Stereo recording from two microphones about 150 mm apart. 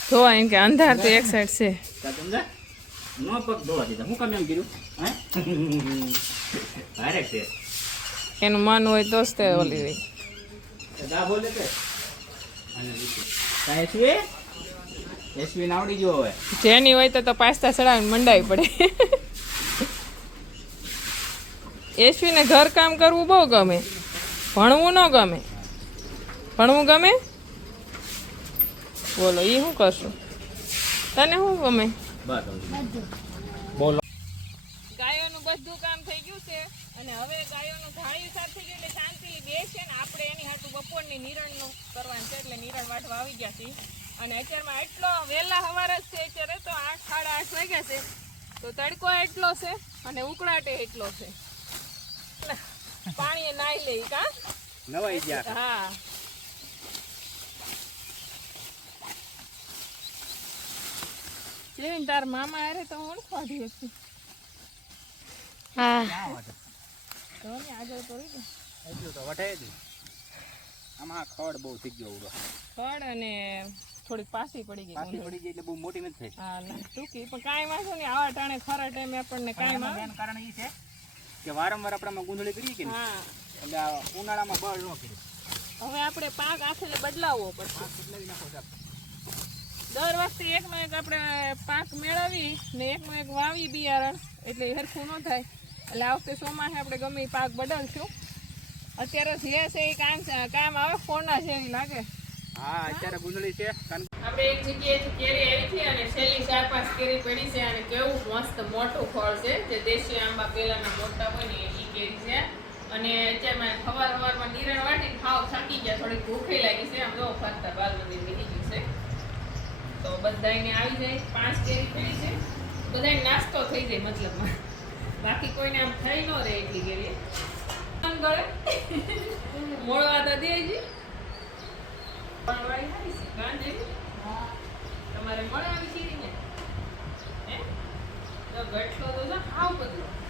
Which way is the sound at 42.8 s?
35° right (ahead or behind).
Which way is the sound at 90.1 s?
40° right (ahead or behind).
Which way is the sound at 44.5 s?
45° right (ahead or behind).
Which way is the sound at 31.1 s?
15° right (ahead or behind).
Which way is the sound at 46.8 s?
30° right (ahead or behind).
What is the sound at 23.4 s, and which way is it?
Speech, 10° right (ahead or behind).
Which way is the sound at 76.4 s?
35° right (ahead or behind).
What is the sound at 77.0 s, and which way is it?
Speech, 50° right (ahead or behind).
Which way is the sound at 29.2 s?
5° right (ahead or behind).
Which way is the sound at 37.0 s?
50° right (ahead or behind).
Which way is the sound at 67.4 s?
30° right (ahead or behind).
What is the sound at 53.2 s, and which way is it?
Speech, 30° right (ahead or behind).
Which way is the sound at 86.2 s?
40° right (ahead or behind).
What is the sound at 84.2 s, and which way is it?
Speech, 10° right (ahead or behind).